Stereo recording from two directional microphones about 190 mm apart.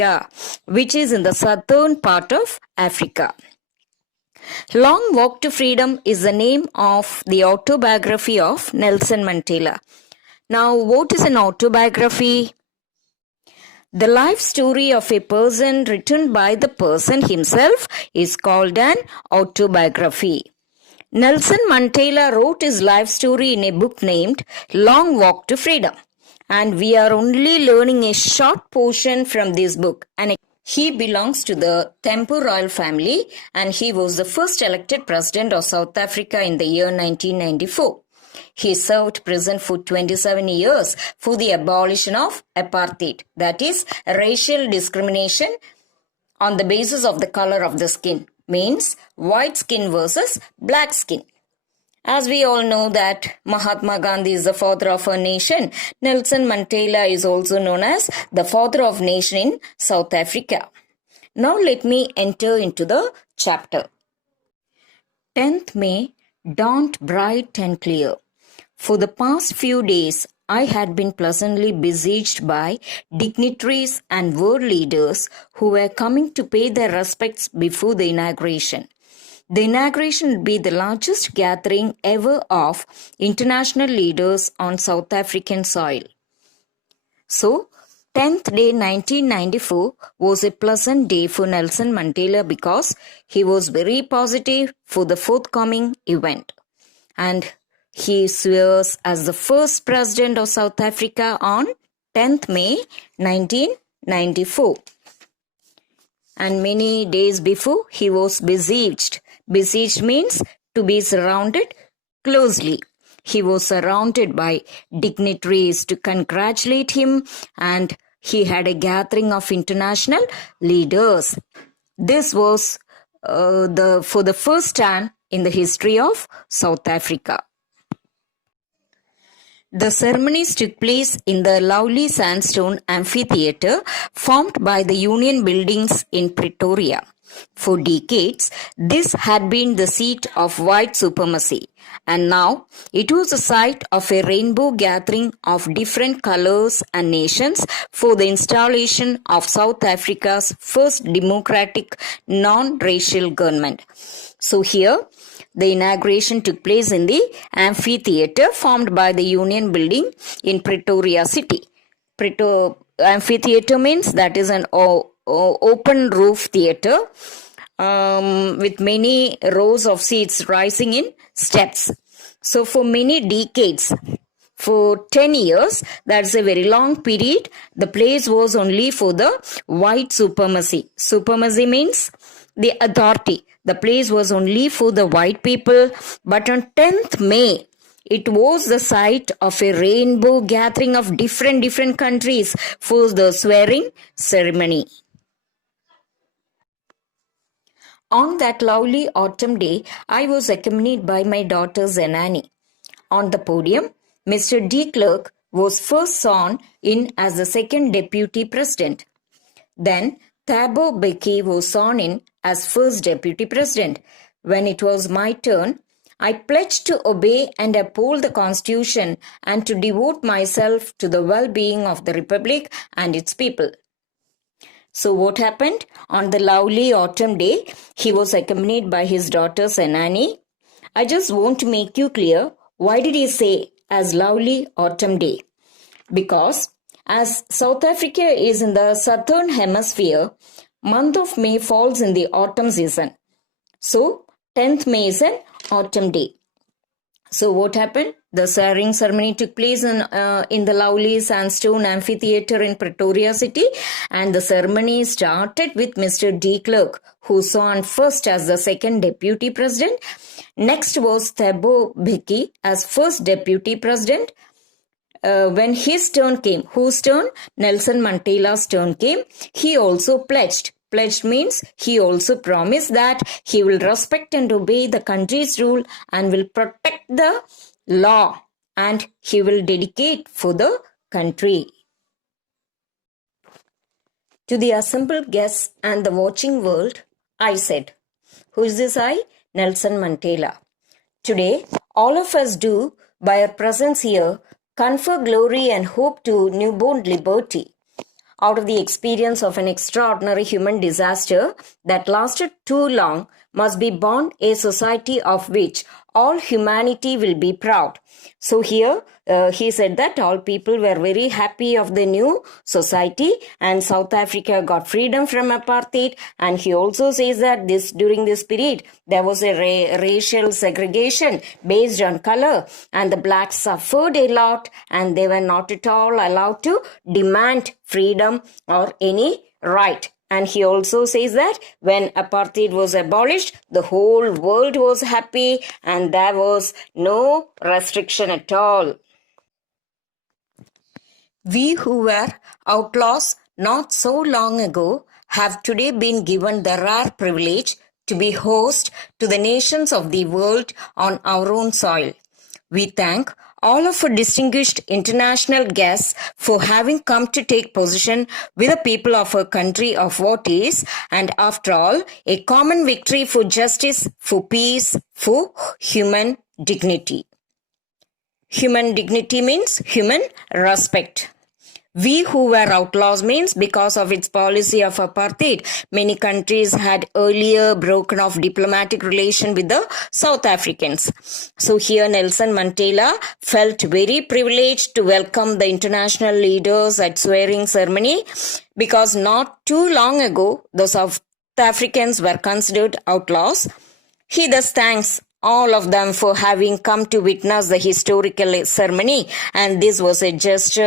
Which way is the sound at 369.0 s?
40° left (ahead or behind).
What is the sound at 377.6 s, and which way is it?
A woman's voice, 40° left (ahead or behind).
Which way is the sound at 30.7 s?
40° left (ahead or behind).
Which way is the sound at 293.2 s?
75° left (ahead or behind).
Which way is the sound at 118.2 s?
55° left (ahead or behind).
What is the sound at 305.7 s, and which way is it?
Speech, 45° left (ahead or behind).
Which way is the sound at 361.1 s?
40° left (ahead or behind).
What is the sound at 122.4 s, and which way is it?
Speech, 55° left (ahead or behind).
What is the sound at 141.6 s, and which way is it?
Speech, 55° left (ahead or behind).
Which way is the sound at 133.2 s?
60° left (ahead or behind).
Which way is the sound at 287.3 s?
90° left.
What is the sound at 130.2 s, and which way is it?
Speech, 55° left (ahead or behind).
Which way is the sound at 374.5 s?
80° left.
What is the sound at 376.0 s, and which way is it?
Speech, 40° left (ahead or behind).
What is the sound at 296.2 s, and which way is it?
A woman's voice, 35° left (ahead or behind).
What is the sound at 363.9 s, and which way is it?
Speech, 45° left (ahead or behind).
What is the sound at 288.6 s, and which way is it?
A woman's voice, 90° left.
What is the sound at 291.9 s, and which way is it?
Speech, 30° left (ahead or behind).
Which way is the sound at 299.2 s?
75° left (ahead or behind).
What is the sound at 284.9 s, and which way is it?
A woman's voice, 90° left.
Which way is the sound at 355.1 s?
40° left (ahead or behind).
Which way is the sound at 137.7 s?
60° left (ahead or behind).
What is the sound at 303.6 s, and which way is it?
A woman's voice, 90° left.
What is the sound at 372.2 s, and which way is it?
Speech, 35° left (ahead or behind).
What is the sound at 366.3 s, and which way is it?
Speech, 75° left (ahead or behind).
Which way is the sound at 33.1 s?
45° left (ahead or behind).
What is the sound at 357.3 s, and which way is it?
A man's voice, 90° left.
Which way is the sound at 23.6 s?
55° left (ahead or behind).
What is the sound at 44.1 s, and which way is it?
A woman's voice, 45° left (ahead or behind).